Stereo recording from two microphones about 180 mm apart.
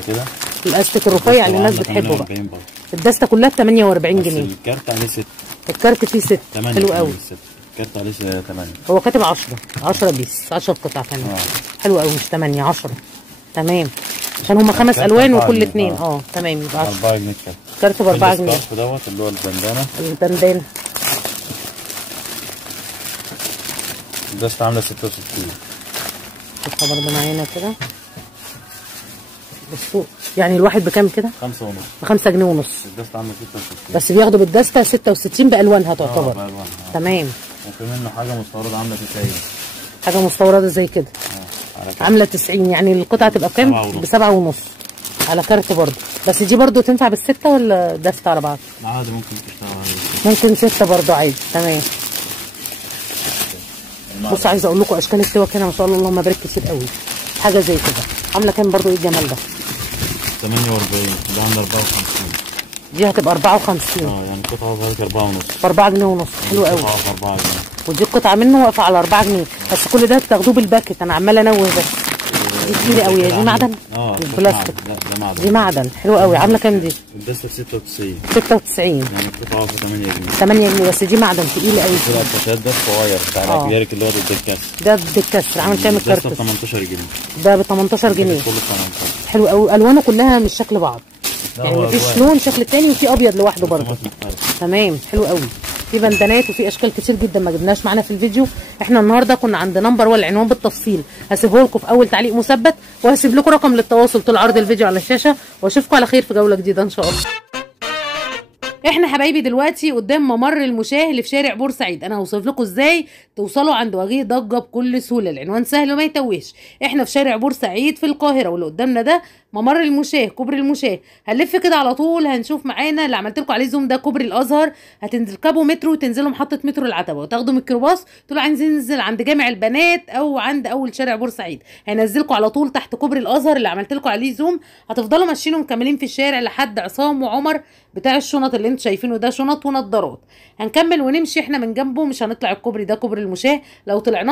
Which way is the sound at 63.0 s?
10° right (ahead or behind).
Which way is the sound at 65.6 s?
10° right (ahead or behind).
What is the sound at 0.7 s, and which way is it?
Speech, 25° right (ahead or behind).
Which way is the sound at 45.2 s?
25° right (ahead or behind).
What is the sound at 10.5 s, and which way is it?
Speech, centre (ahead or behind).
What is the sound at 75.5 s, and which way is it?
Speech, 15° right (ahead or behind).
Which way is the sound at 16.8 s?
10° right (ahead or behind).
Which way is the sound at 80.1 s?
15° right (ahead or behind).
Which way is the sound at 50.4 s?
15° right (ahead or behind).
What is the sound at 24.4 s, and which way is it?
Speech, 25° left (ahead or behind).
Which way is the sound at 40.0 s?
10° right (ahead or behind).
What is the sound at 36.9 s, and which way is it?
Speech, 10° right (ahead or behind).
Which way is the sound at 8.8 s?
5° right (ahead or behind).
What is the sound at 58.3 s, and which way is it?
Speech, 15° right (ahead or behind).